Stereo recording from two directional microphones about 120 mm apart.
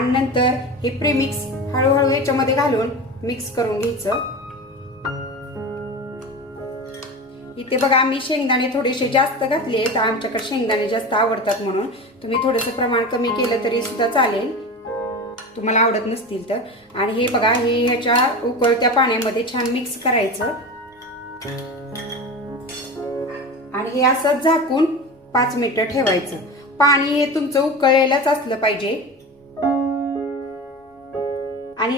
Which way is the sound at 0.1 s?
45° left (ahead or behind).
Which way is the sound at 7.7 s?
50° left (ahead or behind).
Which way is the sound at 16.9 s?
45° left (ahead or behind).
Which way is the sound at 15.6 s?
75° left (ahead or behind).